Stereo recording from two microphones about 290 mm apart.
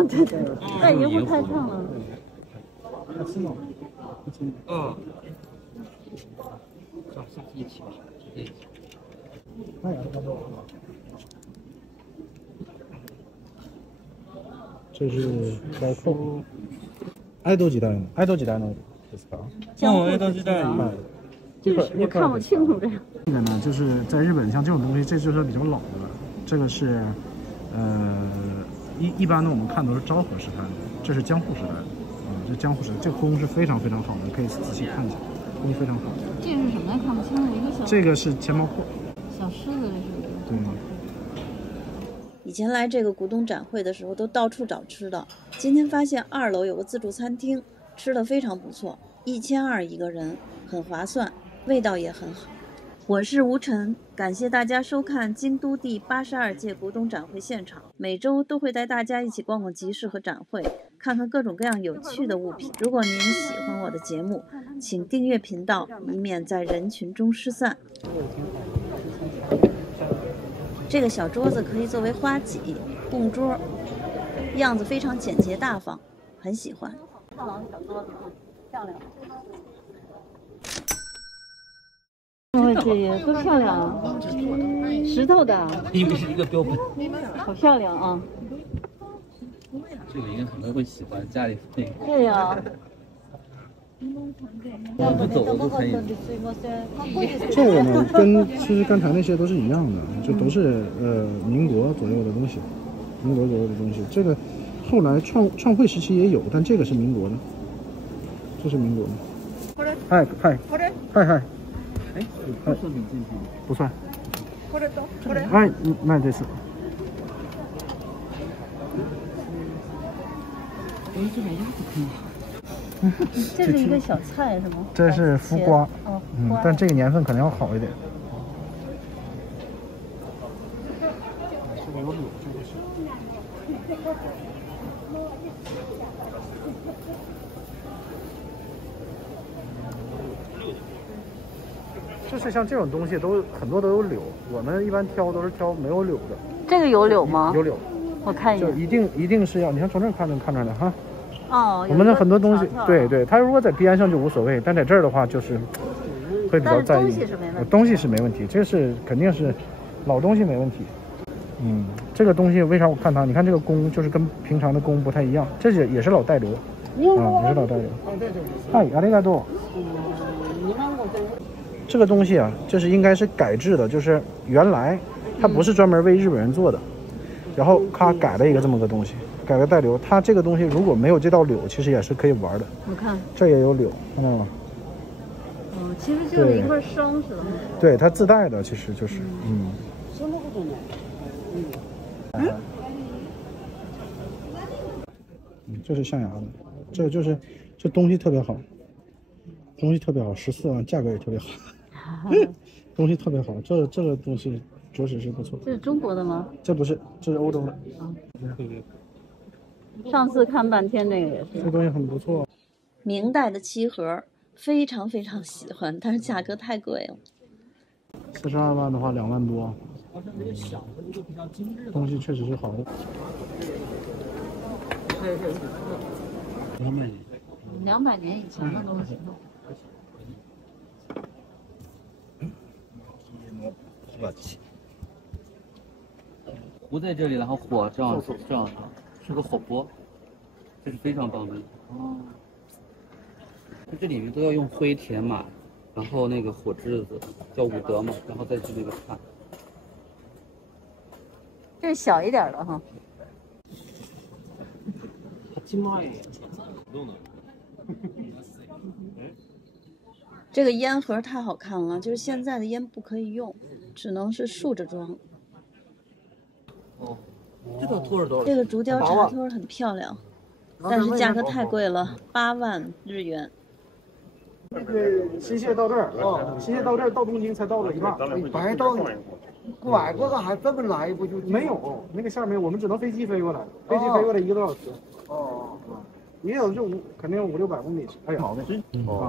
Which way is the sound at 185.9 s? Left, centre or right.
Centre.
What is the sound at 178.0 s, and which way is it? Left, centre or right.
A man's voice, centre.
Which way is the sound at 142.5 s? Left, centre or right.
Centre.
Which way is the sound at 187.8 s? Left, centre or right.
Left.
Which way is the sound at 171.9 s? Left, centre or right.
Centre.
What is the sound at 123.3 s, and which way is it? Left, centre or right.
Speech, centre.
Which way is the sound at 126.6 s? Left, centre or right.
Centre.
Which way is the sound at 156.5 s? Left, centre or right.
Centre.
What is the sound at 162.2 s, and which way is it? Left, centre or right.
Speech, centre.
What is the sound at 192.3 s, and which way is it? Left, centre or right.
Speech, centre.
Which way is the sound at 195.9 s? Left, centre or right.
Centre.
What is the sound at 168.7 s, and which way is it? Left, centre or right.
Speech, centre.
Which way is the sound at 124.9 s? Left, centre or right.
Centre.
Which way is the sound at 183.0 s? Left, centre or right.
Left.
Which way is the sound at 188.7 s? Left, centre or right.
Centre.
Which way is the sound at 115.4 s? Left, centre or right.
Centre.